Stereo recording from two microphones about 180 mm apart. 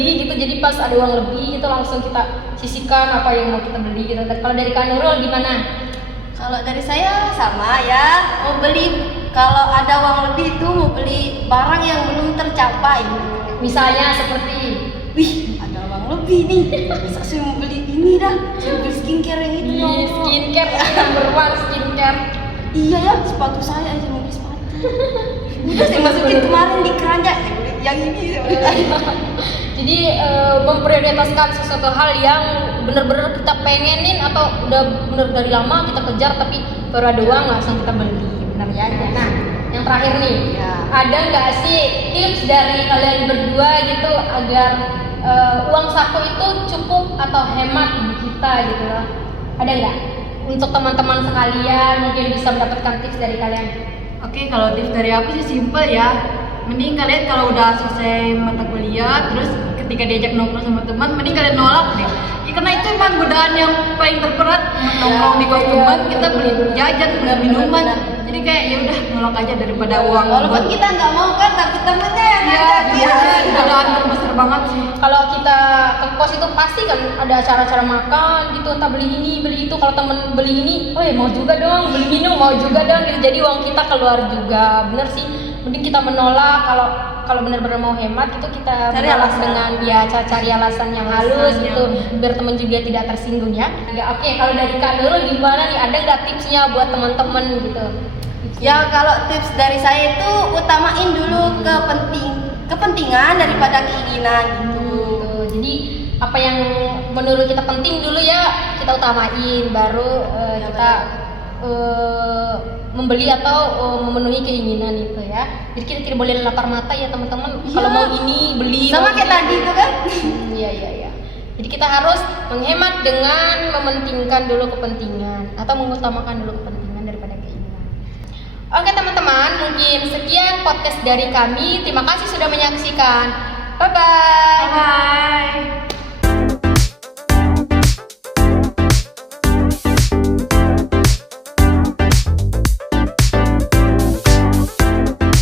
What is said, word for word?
gitu. Jadi pas ada uang lebih itu langsung kita sisihkan apa yang mau kita beli gitu. Kalau dari Kak Nurul gimana? Kalau dari saya sama ya, mau beli kalau ada uang lebih itu mau beli barang yang belum tercapai. Misalnya seperti, wih ada uang lebih nih, bisa saya mau beli ini dah, saya beli skincare yang itu. Ih, skincare number one skincare. Iya ya, sepatu saya aja mau beli sepatu. Udah saya masukin kemarin di keranjang, saya beli yang ini. Jadi e, memprioritaskan sesuatu hal yang benar-benar kita pengenin atau udah benar dari lama kita kejar tapi baru ada uang langsung kita beli, benar ya. Nah, yang terakhir nih, ya. Ada nggak sih tips dari kalian berdua gitu agar e, uang saku itu cukup atau hemat di kita gitu loh? Ada nggak? Untuk teman-teman sekalian mungkin bisa mendapatkan tips dari kalian. Oke, kalau tips dari aku sih simple ya. Mending kalian kalau udah selesai mata kuliah, terus ketika diajak nongkrong sama teman, mending kalian nolak deh. Ya, karena itu emang godaan yang paling terberat, nongkrong di kos teman, kita beli jajan, beli minuman. Jadi kayak ya udah nolak aja daripada uang. Walaupun kita nggak mau kan, tapi temennya yang ngajak. Iya, godaan terbesar banget sih. Kalau kita ke kos itu pasti kan ada acara-acara makan gitu, entah beli ini, beli itu. Kalau temen beli ini, oh ya mau juga dong, beli minum mau juga dong. Gitu. Jadi uang kita keluar juga, bener sih. Mending kita menolak kalau kalau benar-benar mau hemat itu kita cari menolak alasan. Dengan ya cari alasan yang halus alasan gitu yang... biar teman juga tidak tersinggung ya. Ya oke, okay. Kalau dari Kak Nurul gimana nih, ada nggak tipsnya buat teman-teman gitu? Ya kalau tips dari saya itu utamain dulu hmm. kepenting kepentingan daripada keinginan gitu. Hmm, jadi apa yang menurut kita penting dulu ya kita utamain, baru uh, ya, kita uh, membeli atau uh, memenuhi keinginan itu ya. Jadi kita tidak boleh lapar mata ya teman-teman. Ya. Kalau mau ini beli sama kayak tadi itu kan. Iya iya iya. Jadi kita harus menghemat dengan mementingkan dulu kepentingan atau mengutamakan dulu kepentingan daripada keinginan. Oke teman-teman, mungkin sekian podcast dari kami. Terima kasih sudah menyaksikan. Bye bye. Bye.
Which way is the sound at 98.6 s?
10° left (ahead or behind).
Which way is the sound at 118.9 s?
10° left (ahead or behind).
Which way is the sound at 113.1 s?
20° right (ahead or behind).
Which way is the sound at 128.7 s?
25° right (ahead or behind).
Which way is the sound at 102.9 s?
10° left (ahead or behind).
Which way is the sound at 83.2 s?
20° right (ahead or behind).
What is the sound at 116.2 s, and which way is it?
A woman's voice, 25° right (ahead or behind).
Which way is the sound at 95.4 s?
25° right (ahead or behind).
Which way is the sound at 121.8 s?
20° right (ahead or behind).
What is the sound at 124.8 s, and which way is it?
A woman's voice, 20° right (ahead or behind).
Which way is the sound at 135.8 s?
Centre (ahead or behind).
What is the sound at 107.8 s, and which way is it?
A woman's voice, 20° right (ahead or behind).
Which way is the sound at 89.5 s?
20° right (ahead or behind).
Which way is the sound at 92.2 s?
25° right (ahead or behind).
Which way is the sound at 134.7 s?
5° right (ahead or behind).